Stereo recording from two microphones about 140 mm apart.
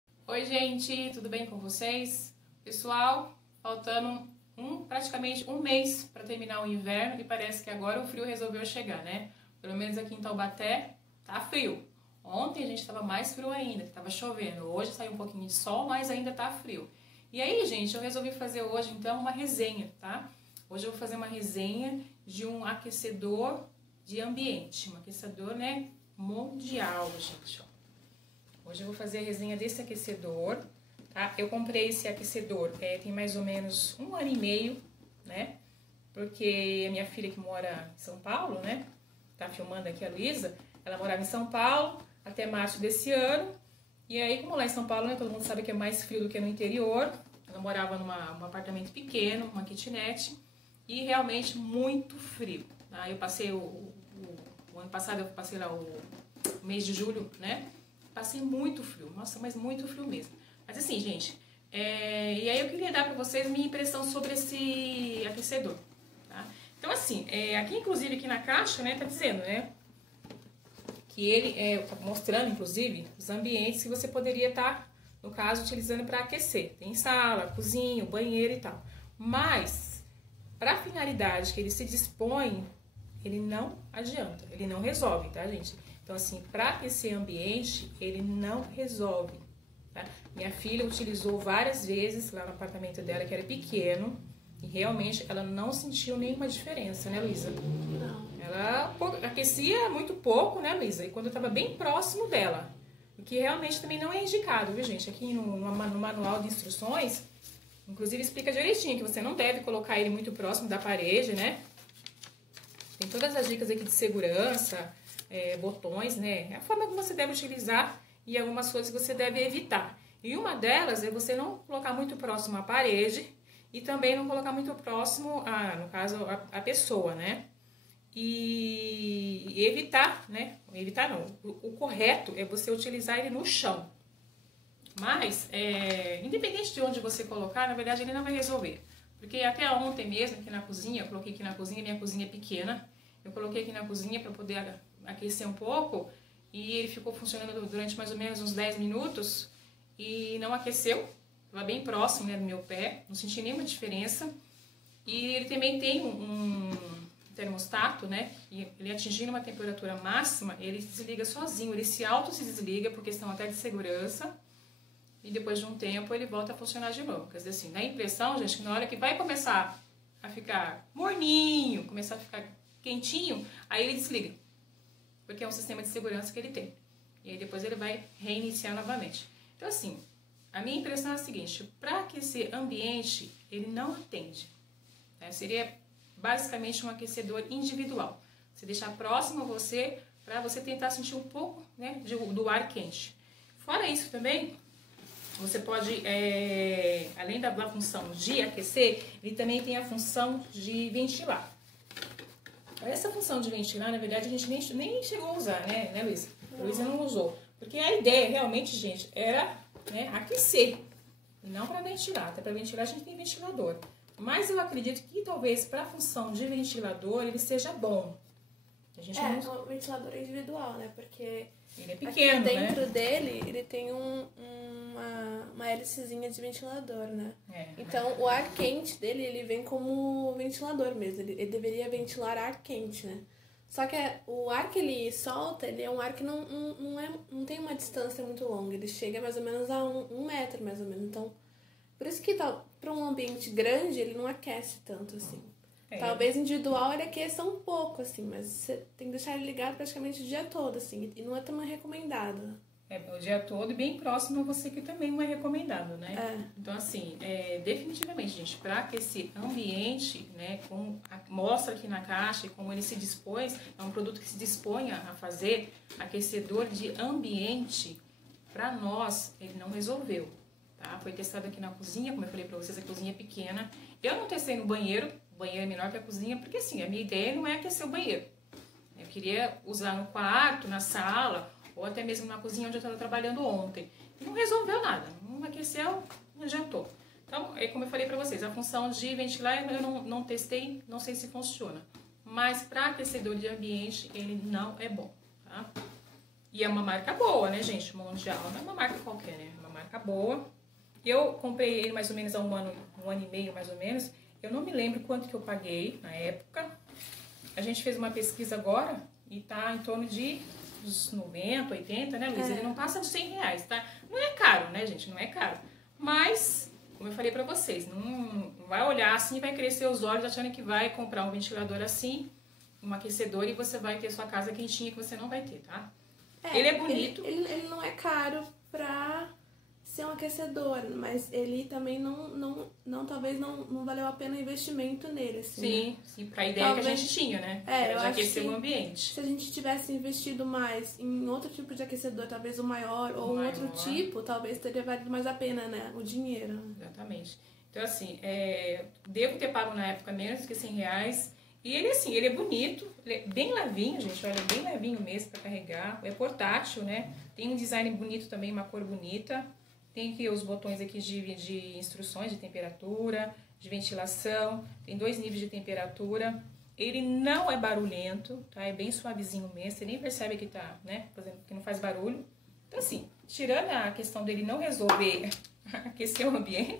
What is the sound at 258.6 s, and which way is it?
Speech, 5° left (ahead or behind).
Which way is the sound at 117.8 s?
15° right (ahead or behind).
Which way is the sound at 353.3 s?
5° left (ahead or behind).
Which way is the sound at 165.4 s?
Centre (ahead or behind).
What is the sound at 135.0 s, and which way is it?
Speech, centre (ahead or behind).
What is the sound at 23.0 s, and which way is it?
A woman's voice, 5° left (ahead or behind).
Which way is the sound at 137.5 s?
5° left (ahead or behind).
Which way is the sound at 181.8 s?
Centre (ahead or behind).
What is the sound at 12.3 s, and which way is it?
A woman's voice, centre (ahead or behind).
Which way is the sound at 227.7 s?
5° left (ahead or behind).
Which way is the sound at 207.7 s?
40° right (ahead or behind).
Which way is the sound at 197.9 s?
10° right (ahead or behind).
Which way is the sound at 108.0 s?
10° right (ahead or behind).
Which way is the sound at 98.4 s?
20° right (ahead or behind).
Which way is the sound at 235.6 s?
Centre (ahead or behind).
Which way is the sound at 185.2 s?
Centre (ahead or behind).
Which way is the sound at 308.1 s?
5° right (ahead or behind).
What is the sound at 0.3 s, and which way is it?
A woman's voice, centre (ahead or behind).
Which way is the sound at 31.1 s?
10° right (ahead or behind).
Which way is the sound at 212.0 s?
35° right (ahead or behind).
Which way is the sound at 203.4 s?
35° right (ahead or behind).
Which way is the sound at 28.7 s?
10° right (ahead or behind).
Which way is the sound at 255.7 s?
5° right (ahead or behind).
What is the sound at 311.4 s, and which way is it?
A woman's voice, 5° right (ahead or behind).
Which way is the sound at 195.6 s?
Centre (ahead or behind).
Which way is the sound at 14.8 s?
Centre (ahead or behind).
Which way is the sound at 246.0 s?
5° right (ahead or behind).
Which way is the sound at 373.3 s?
10° right (ahead or behind).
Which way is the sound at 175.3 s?
Centre (ahead or behind).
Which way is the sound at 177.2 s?
Centre (ahead or behind).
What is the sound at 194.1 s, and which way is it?
Speech, 5° left (ahead or behind).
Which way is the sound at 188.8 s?
5° left (ahead or behind).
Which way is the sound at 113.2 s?
20° right (ahead or behind).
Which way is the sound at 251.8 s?
5° right (ahead or behind).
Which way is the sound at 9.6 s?
Centre (ahead or behind).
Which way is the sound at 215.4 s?
30° right (ahead or behind).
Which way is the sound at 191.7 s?
Centre (ahead or behind).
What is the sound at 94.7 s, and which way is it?
Speech, 20° right (ahead or behind).